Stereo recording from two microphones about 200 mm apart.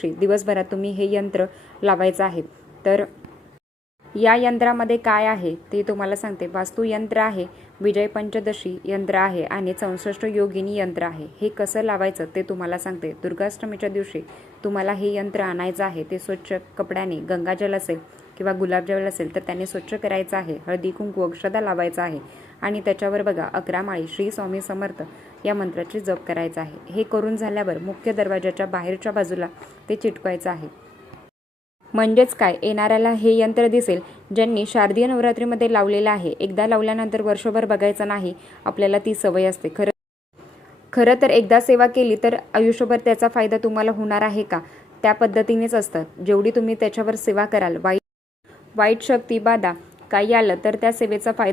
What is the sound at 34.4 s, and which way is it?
A woman's voice, 5° left (ahead or behind).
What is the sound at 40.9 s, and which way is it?
A woman's voice, centre (ahead or behind).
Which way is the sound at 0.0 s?
5° right (ahead or behind).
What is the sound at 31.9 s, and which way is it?
A woman's voice, 5° left (ahead or behind).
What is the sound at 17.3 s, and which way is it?
A woman's voice, 5° right (ahead or behind).